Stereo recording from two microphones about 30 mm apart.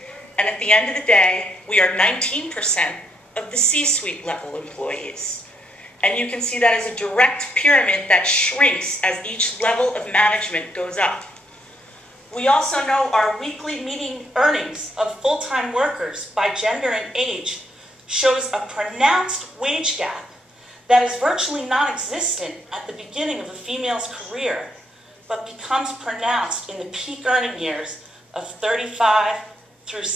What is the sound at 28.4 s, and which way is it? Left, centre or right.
Speech, right.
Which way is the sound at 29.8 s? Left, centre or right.
Right.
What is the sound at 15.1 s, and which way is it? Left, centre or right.
A woman's voice, centre.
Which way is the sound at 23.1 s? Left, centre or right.
Right.